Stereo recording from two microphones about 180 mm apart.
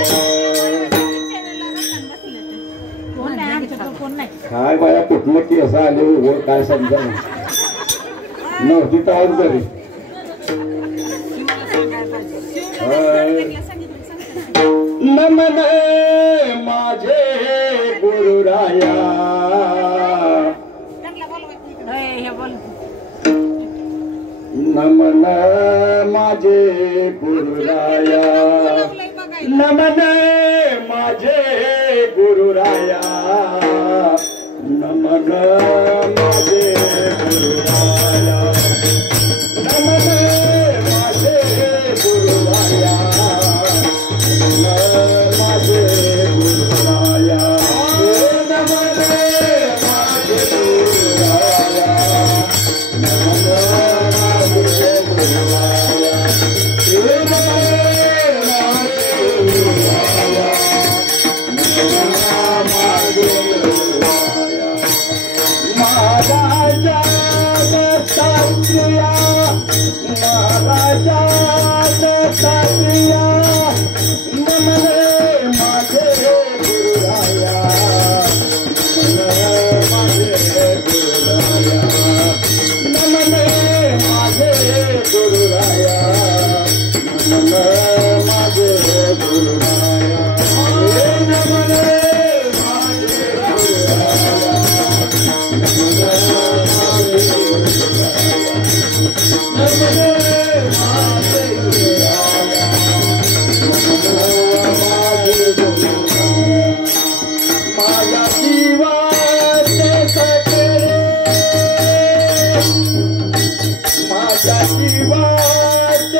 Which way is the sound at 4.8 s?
45° left (ahead or behind).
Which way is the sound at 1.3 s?
40° left (ahead or behind).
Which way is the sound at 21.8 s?
30° left (ahead or behind).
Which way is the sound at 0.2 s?
40° left (ahead or behind).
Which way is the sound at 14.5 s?
40° left (ahead or behind).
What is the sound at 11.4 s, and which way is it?
Music, 40° left (ahead or behind).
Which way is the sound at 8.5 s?
40° left (ahead or behind).